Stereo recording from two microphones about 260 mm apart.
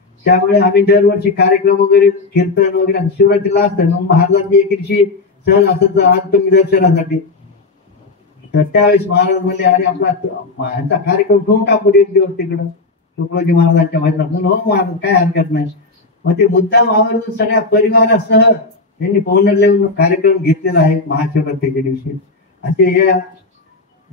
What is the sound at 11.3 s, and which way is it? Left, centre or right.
A man's voice, left.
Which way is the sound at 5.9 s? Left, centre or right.
Left.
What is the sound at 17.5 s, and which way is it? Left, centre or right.
A man's voice, left.